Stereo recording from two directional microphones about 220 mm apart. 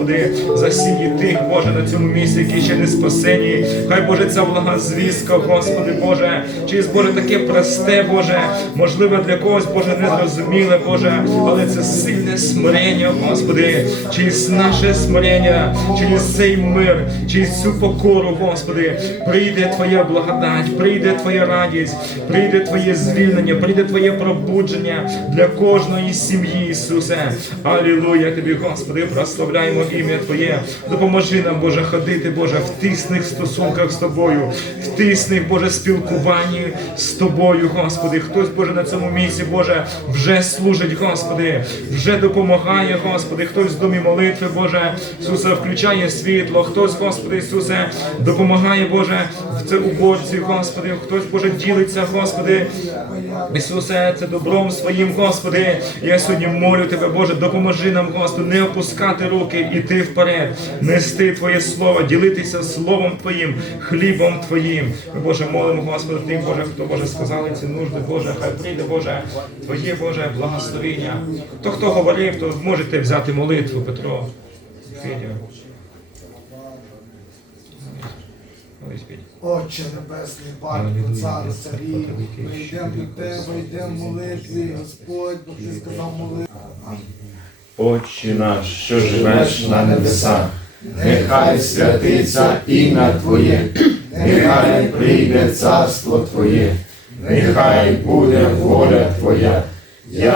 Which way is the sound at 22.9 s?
50° right (ahead or behind).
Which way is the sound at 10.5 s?
50° right (ahead or behind).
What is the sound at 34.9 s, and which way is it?
A man's voice, 50° right (ahead or behind).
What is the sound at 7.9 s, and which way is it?
Speech, 50° right (ahead or behind).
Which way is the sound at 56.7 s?
50° right (ahead or behind).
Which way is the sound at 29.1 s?
50° right (ahead or behind).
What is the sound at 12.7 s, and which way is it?
Speech, 50° right (ahead or behind).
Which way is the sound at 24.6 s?
50° right (ahead or behind).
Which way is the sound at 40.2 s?
50° right (ahead or behind).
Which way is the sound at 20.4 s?
50° right (ahead or behind).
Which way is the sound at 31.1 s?
50° right (ahead or behind).